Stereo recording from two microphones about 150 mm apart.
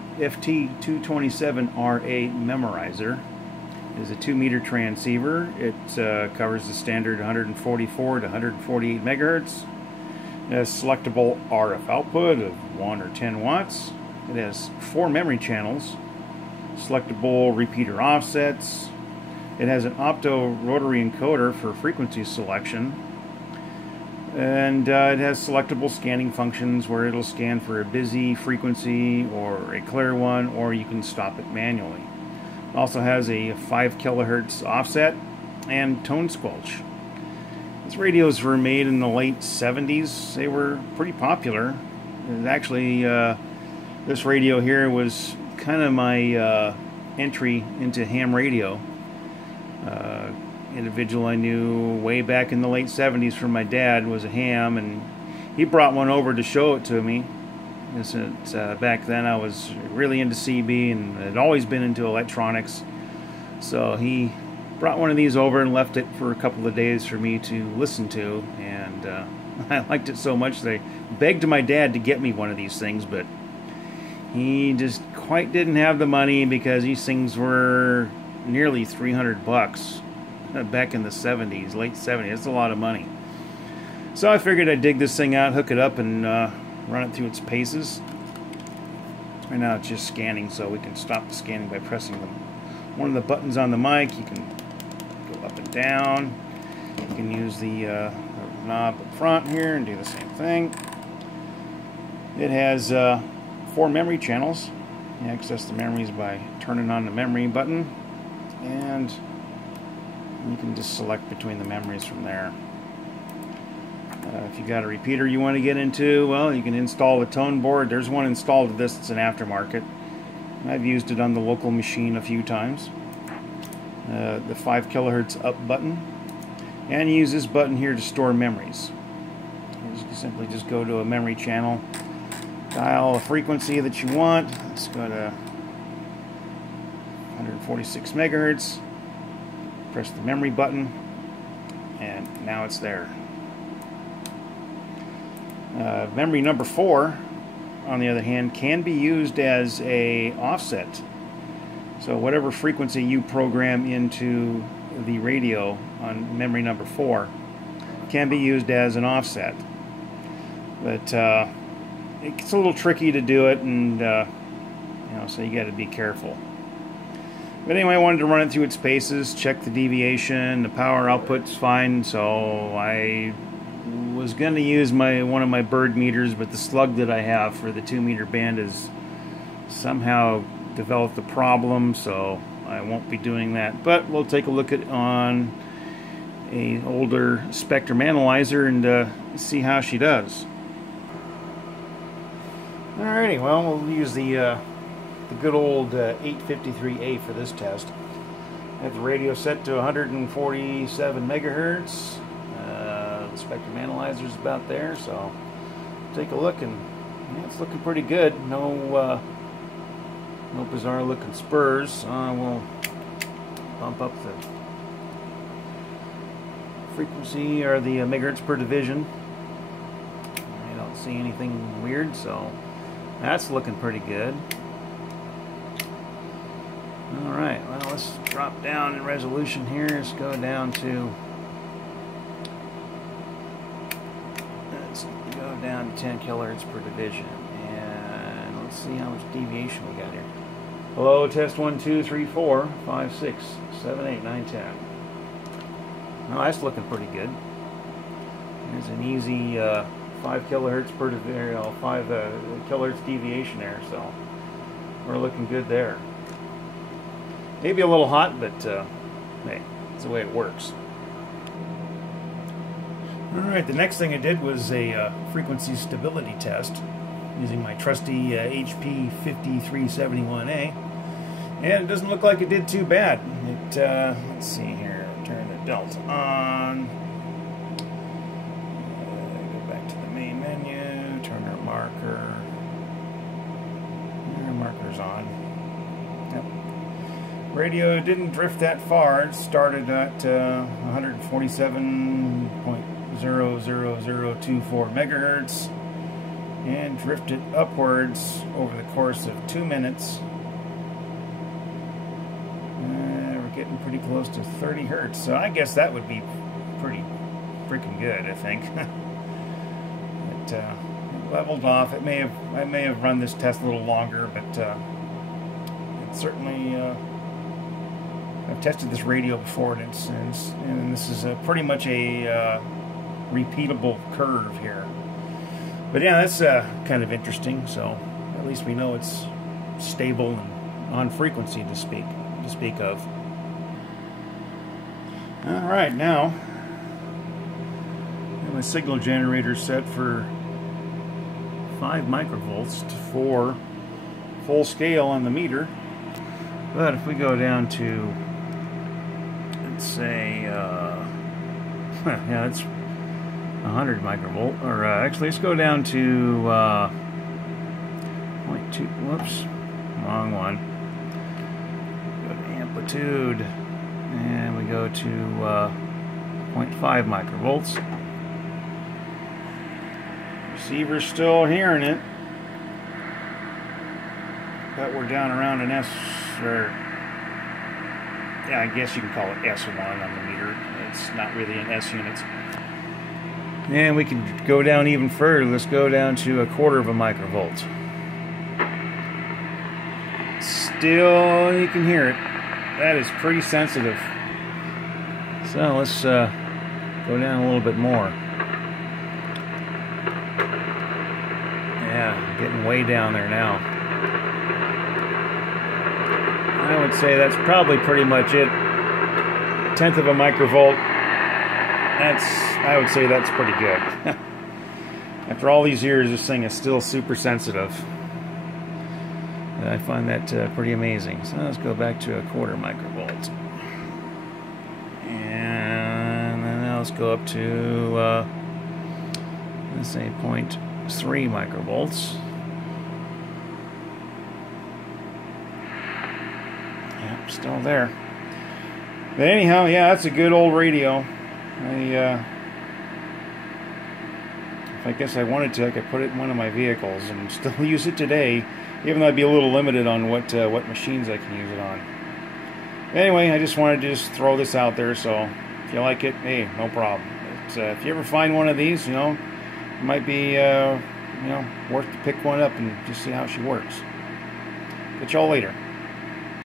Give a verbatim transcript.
F T two twenty-seven R A Memorizer. It is a two meter transceiver. It uh, covers the standard one forty-four to one forty-eight megahertz. It has selectable R F output of one or ten watts. It has four memory channels, selectable repeater offsets. It has an opto rotary encoder for frequency selection. And uh, it has selectable scanning functions where it'll scan for a busy frequency or a clear one, or you can stop it manually. It also has a five kilohertz offset and tone squelch. These radios were made in the late seventies. They were pretty popular. And actually, uh, this radio here was kind of my uh, entry into ham radio. Uh, individual I knew way back in the late seventies from my dad was a ham, and he brought one over to show it to me. And since, uh, back then I was really into C B and had always been into electronics, so he brought one of these over and left it for a couple of days for me to listen to, and uh, I liked it so much that I begged my dad to get me one of these things, but he just quite didn't have the money because these things were nearly three hundred bucks back in the seventies, late seventies. That's a lot of money. So I figured I'd dig this thing out, hook it up, and uh, run it through its paces. Right now it's just scanning, so we can stop the scanning by pressing the, one of the buttons on the mic. You can go up and down. You can use the uh, knob up front here and do the same thing. It has uh, four memory channels. You access the memories by turning on the memory button, and you can just select between the memories from there. Uh, if you got a repeater you want to get into, well, you can install the tone board. There's one installed to this. It's an aftermarket. I've used it on the local machine a few times. Uh, the five kilohertz up button, and you use this button here to store memories. You can simply just go to a memory channel, dial a frequency that you want. Let's go to one forty-six megahertz. Press the memory button, and now it's there. Uh, memory number four, on the other hand, can be used as a offset. So whatever frequency you program into the radio on memory number four can be used as an offset. But uh, it's a little tricky to do it, and uh, you know, so you got to be careful. But anyway, I wanted to run it through its paces, check the deviation. The power output's fine, so I was going to use my one of my bird meters, but the slug that I have for the two meter band has somehow developed a problem, so I won't be doing that. But we'll take a look at on an older Spectrum analyzer and uh, see how she does. Alrighty, well, we'll use the uh, the good old uh, eight fifty-three A for this test. I have the radio set to one forty-seven megahertz. Uh, the Spectrum analyzer is about there, so take a look, and yeah, it's looking pretty good. No, uh, no bizarre looking spurs. Uh, we'll bump up the frequency or the uh, megahertz per division. I don't see anything weird, so that's looking pretty good. Alright, well, let's drop down in resolution here. Let's go down to let's go down to ten kilohertz per division, and let's see how much deviation we got here. Hello, test one, two, three, four, five, six, seven, eight, nine, ten. Well, that's looking pretty good. There's an easy uh, five kilohertz per you know, five uh, kilohertz deviation there, so we're looking good there. Maybe a little hot, but uh, hey, it's the way it works. All right, the next thing I did was a uh, frequency stability test using my trusty uh, H P fifty-three seventy-one A, and it doesn't look like it did too bad. It uh, let's see here, turn the delta on. Marker. There, marker's on. Yep. Radio didn't drift that far. It started at uh, one forty-seven point zero zero zero two four megahertz and drifted upwards over the course of two minutes. Uh, we're getting pretty close to thirty hertz, so I guess that would be pretty freaking good, I think. But, uh, leveled off. It may have I may have run this test a little longer, but uh, it certainly uh, I've tested this radio before, and, it's, and, it's, and this is a, pretty much a uh, repeatable curve here. But yeah, that's uh, kind of interesting. So at least we know it's stable and on frequency to speak to speak of. All right, now I have my signal generator set for five microvolts for full scale on the meter. But if we go down to, let's say, uh, yeah, it's one hundred microvolt, or uh, actually, let's go down to uh, zero point two. Whoops, wrong one. Go to amplitude, and we go to uh, zero point five microvolts. Receiver's still hearing it, but we're down around an S, or yeah, I guess you can call it S one on the meter. It's not really an S unit. And we can go down even further. Let's go down to a quarter of a microvolt. Still, you can hear it. That is pretty sensitive. So let's uh, go down a little bit more. Yeah, getting way down there now. I would say that's probably pretty much it. Tenth of a microvolt. That's, I would say that's pretty good. After all these years, this thing is still super sensitive. I find that uh, pretty amazing. So let's go back to a quarter microvolt. And then now let's go up to, uh, let's say, zero point three microvolts. Yep, still there. But anyhow, yeah, that's a good old radio. I, uh, if I guess I wanted to, I could put it in one of my vehicles and still use it today, even though I'd be a little limited on what uh, what machines I can use it on. Anyway, I just wanted to just throw this out there, so if you like it, hey, no problem. But, uh, if you ever find one of these, you know, it might be, uh, you know, worth to pick one up and just see how she works. Catch y'all later.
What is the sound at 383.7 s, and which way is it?
Speech, 10° right (ahead or behind).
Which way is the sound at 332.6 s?
50° left (ahead or behind).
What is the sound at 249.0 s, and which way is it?
Speech, 10° left (ahead or behind).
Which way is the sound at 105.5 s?
5° left (ahead or behind).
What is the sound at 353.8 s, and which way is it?
Speech, 10° left (ahead or behind).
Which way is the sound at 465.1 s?
5° right (ahead or behind).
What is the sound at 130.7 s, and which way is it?
Speech, 10° left (ahead or behind).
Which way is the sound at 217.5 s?
5° left (ahead or behind).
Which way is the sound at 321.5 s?
70° left (ahead or behind).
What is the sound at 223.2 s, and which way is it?
Speech, 5° left (ahead or behind).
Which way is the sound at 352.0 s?
10° left (ahead or behind).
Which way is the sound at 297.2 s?
70° left (ahead or behind).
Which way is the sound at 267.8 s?
60° left (ahead or behind).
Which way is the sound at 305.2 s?
70° left (ahead or behind).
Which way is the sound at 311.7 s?
70° left (ahead or behind).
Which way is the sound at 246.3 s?
10° left (ahead or behind).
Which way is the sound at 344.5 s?
Centre (ahead or behind).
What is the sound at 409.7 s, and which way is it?
Speech, 15° left (ahead or behind).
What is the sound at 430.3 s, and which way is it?
Speech, 5° left (ahead or behind).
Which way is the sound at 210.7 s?
5° left (ahead or behind).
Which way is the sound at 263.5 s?
65° left (ahead or behind).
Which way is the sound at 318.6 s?
70° left (ahead or behind).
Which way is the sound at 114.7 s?
5° left (ahead or behind).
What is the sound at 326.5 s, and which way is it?
Speech, 60° left (ahead or behind).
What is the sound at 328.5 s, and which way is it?
Speech, 60° left (ahead or behind).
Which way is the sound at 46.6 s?
10° left (ahead or behind).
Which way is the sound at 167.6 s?
5° left (ahead or behind).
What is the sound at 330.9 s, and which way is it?
Speech, 45° left (ahead or behind).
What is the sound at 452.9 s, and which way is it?
Speech, 5° right (ahead or behind).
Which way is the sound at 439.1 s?
10° right (ahead or behind).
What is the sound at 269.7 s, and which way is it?
Speech, 65° left (ahead or behind).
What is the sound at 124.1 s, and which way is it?
Speech, centre (ahead or behind).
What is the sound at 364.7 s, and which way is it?
Speech, 10° left (ahead or behind).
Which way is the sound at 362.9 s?
10° left (ahead or behind).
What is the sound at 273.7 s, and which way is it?
Speech, 75° left (ahead or behind).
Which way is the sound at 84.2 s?
Centre (ahead or behind).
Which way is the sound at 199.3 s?
10° left (ahead or behind).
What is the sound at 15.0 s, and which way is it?
Speech, 5° left (ahead or behind).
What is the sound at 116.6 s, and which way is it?
Speech, 5° left (ahead or behind).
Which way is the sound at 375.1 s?
5° left (ahead or behind).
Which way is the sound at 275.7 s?
65° left (ahead or behind).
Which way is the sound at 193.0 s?
10° left (ahead or behind).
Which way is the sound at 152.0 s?
5° left (ahead or behind).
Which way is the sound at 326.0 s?
70° left (ahead or behind).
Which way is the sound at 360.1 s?
10° left (ahead or behind).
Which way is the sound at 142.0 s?
5° left (ahead or behind).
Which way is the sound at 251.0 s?
15° left (ahead or behind).